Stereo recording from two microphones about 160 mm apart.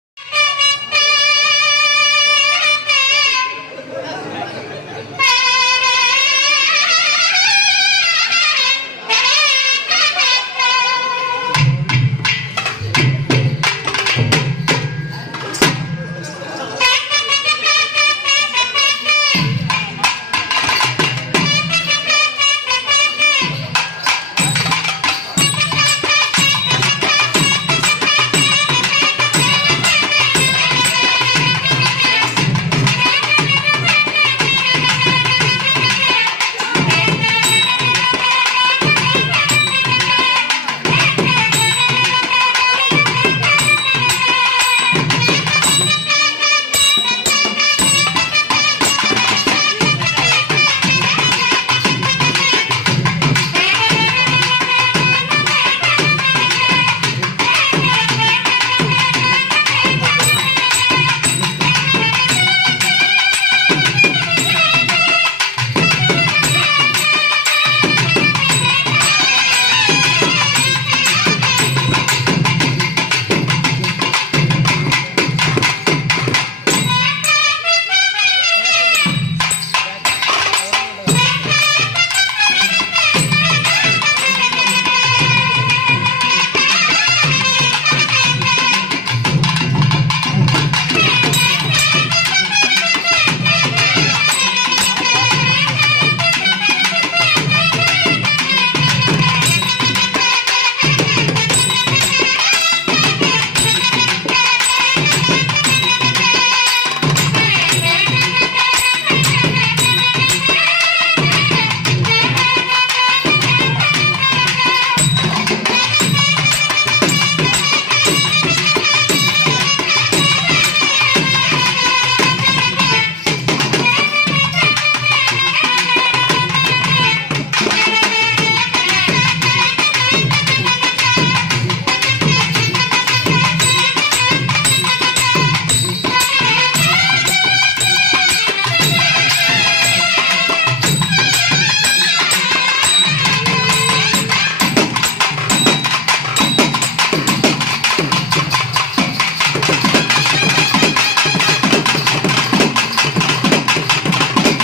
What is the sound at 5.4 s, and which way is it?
Singing, 65° right (ahead or behind).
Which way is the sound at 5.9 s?
65° right (ahead or behind).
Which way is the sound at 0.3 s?
65° right (ahead or behind).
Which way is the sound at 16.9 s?
65° right (ahead or behind).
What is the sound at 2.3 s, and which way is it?
Music, 65° right (ahead or behind).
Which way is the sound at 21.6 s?
65° right (ahead or behind).